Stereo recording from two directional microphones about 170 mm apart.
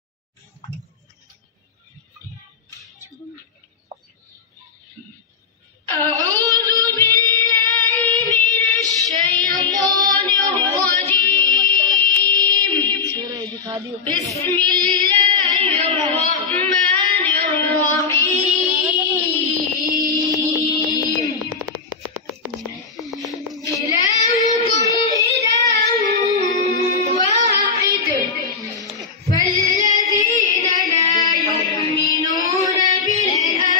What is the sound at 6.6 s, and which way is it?
Music, 15° left (ahead or behind).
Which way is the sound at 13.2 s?
20° right (ahead or behind).